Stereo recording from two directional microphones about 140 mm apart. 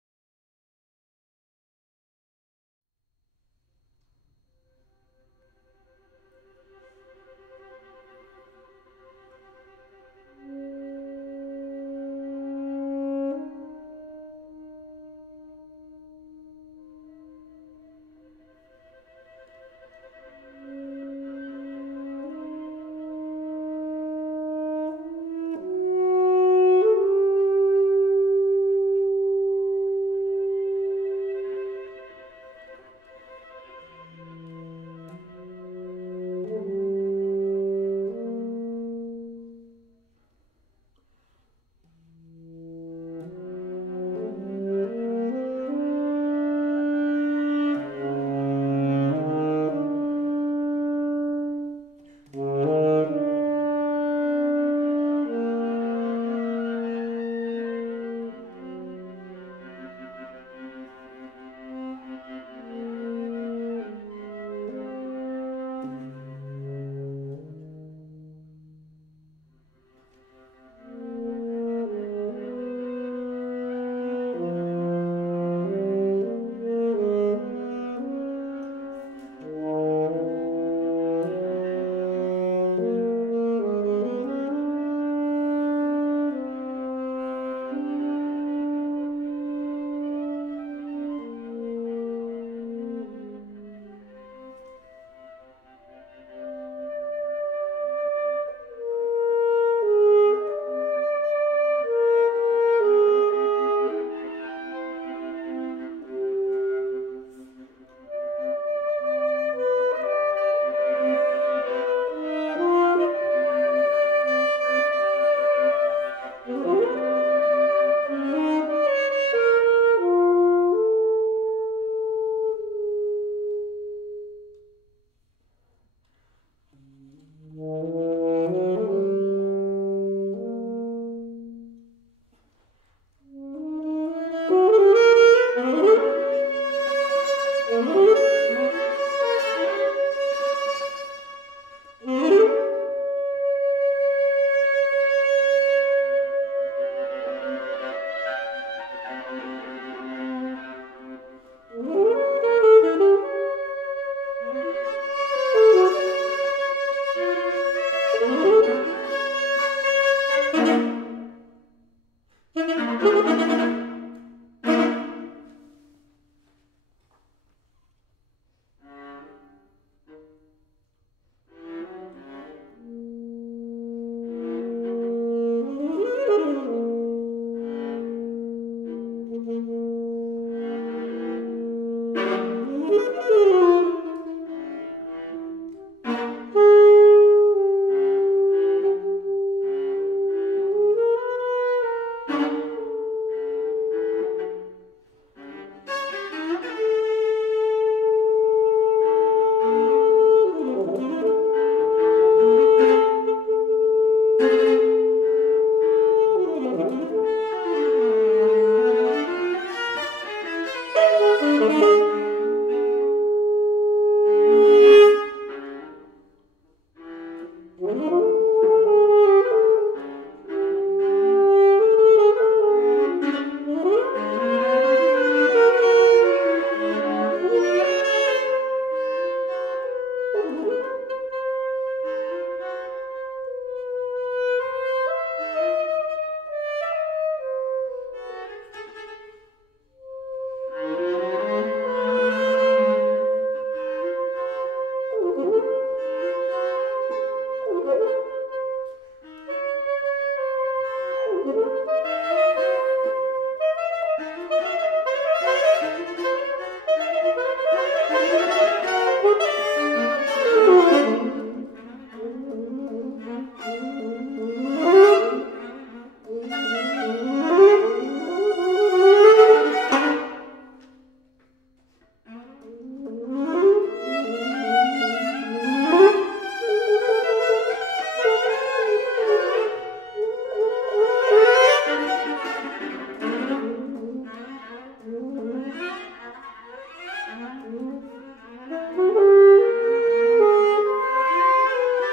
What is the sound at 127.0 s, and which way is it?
Brass instrument, 45° right (ahead or behind).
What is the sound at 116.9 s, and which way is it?
Music, 45° right (ahead or behind).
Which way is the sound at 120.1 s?
35° right (ahead or behind).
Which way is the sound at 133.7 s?
45° right (ahead or behind).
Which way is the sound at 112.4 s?
50° right (ahead or behind).